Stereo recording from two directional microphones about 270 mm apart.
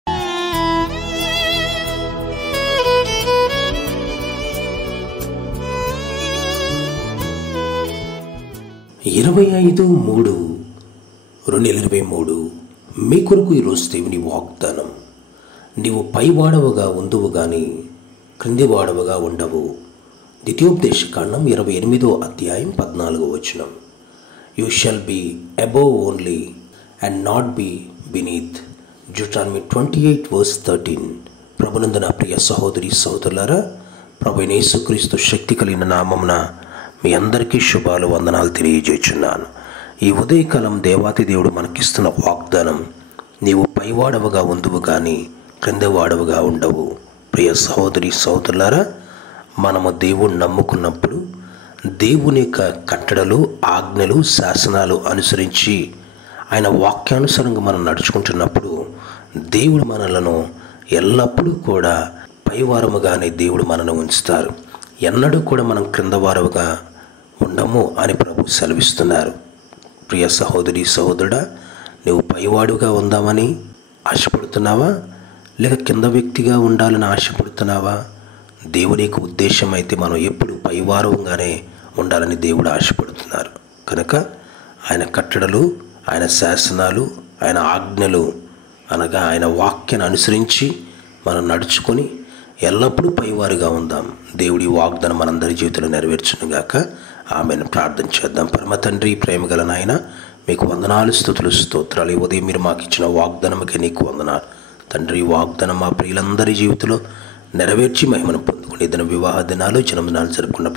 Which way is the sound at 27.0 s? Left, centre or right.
Left.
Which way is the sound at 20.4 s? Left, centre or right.
Left.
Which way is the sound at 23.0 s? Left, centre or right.
Left.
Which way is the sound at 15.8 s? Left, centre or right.
Left.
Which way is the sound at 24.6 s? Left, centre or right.
Left.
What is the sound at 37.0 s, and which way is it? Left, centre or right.
Speech, left.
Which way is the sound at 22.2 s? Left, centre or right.
Left.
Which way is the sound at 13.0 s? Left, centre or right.
Left.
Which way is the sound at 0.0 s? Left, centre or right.
Centre.